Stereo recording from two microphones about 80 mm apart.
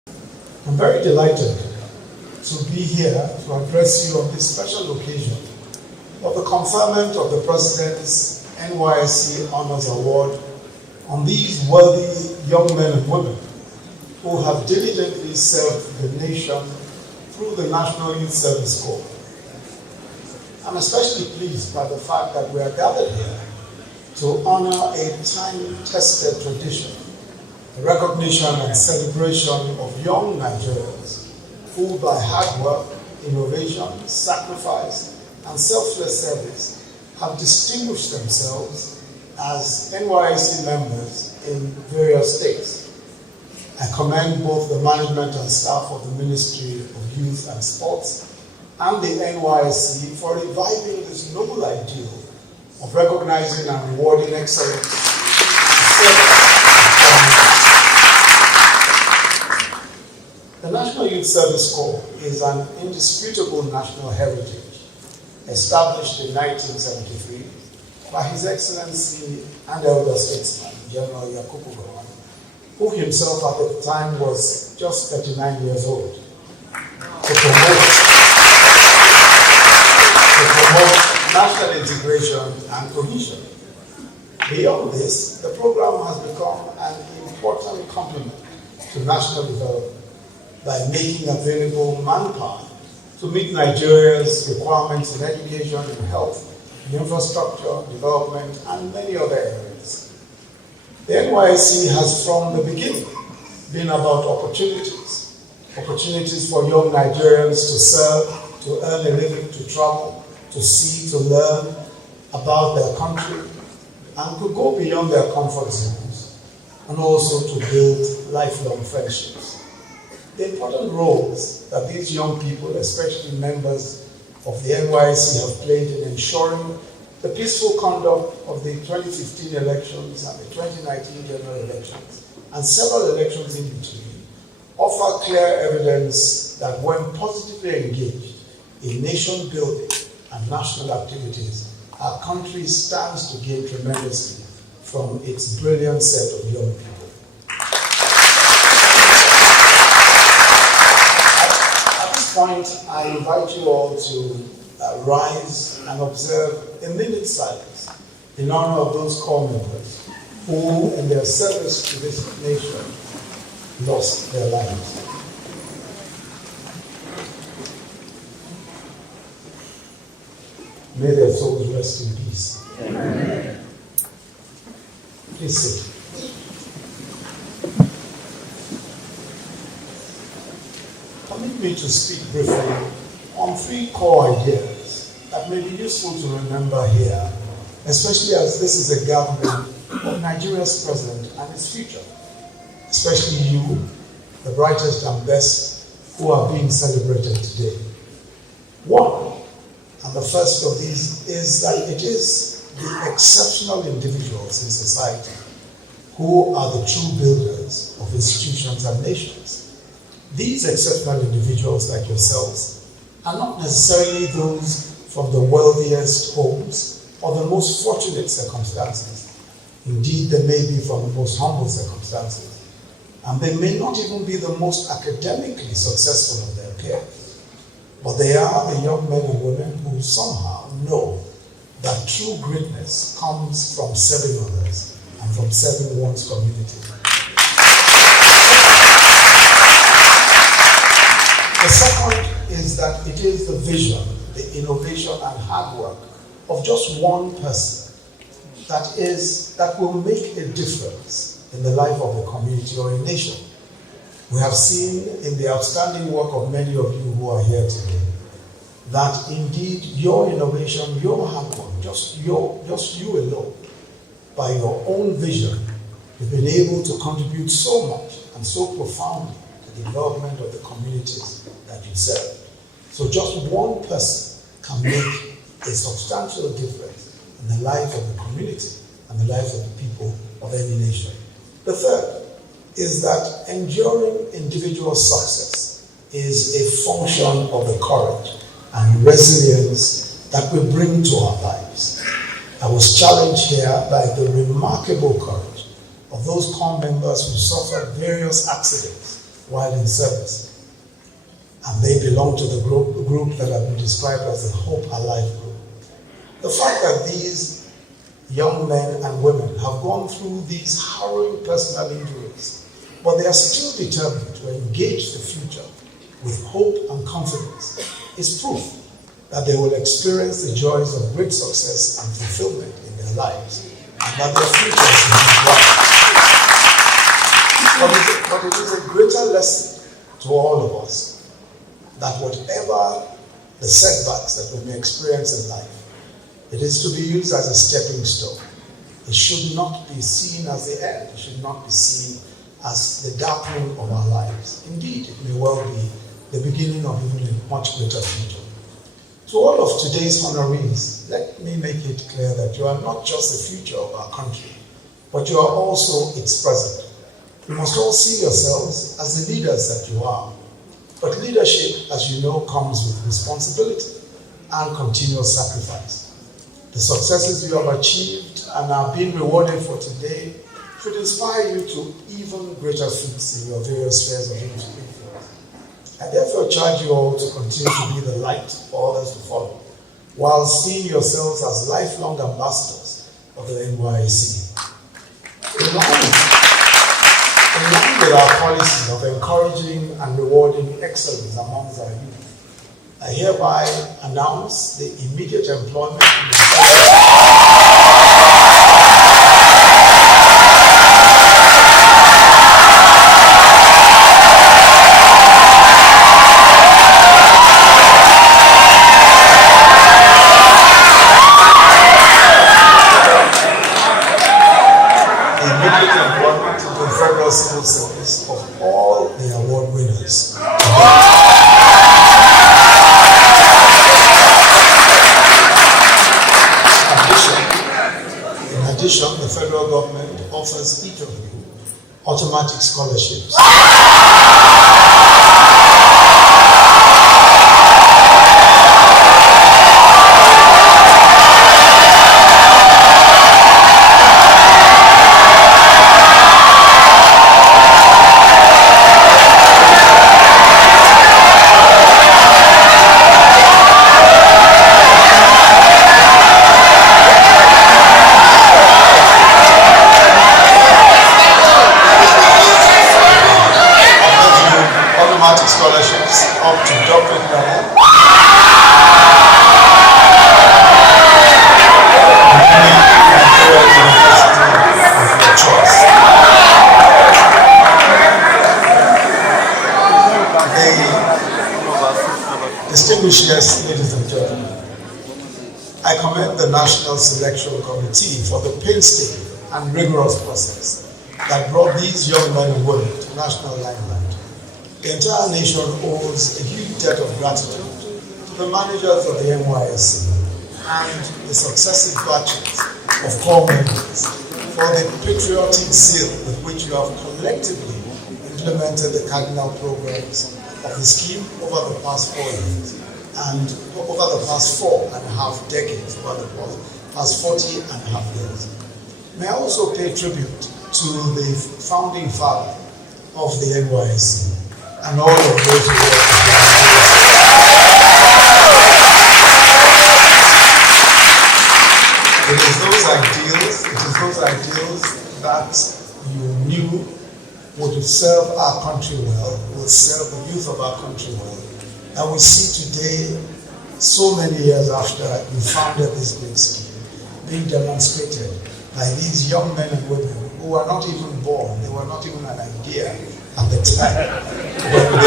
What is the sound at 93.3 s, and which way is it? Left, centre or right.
A man's voice, right.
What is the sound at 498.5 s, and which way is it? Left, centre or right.
A man's voice, right.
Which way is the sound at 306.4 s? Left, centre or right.
Right.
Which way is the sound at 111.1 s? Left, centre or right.
Right.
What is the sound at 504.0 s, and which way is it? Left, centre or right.
A man's voice, right.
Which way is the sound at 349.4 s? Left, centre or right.
Right.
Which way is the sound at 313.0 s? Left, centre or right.
Right.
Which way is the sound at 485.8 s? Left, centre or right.
Right.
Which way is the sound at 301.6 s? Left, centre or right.
Right.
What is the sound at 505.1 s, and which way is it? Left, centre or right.
A man's voice, right.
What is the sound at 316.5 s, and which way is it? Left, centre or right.
A man's voice, right.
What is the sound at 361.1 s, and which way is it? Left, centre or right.
A man's voice, right.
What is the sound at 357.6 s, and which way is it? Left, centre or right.
A man's voice, right.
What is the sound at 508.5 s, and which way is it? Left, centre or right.
A man's voice, right.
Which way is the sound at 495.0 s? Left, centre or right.
Right.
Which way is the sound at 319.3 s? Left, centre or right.
Right.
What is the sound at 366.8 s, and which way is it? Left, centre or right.
A man's voice, right.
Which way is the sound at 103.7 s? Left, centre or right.
Right.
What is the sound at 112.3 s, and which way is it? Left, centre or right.
A man's voice, right.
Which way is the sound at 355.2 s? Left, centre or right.
Right.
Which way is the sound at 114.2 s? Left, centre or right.
Right.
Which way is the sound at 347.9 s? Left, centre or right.
Right.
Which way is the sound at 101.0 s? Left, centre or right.
Right.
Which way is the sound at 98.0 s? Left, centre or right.
Right.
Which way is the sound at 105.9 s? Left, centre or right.
Right.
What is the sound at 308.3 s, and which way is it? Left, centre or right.
A man's voice, right.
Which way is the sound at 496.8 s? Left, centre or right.
Right.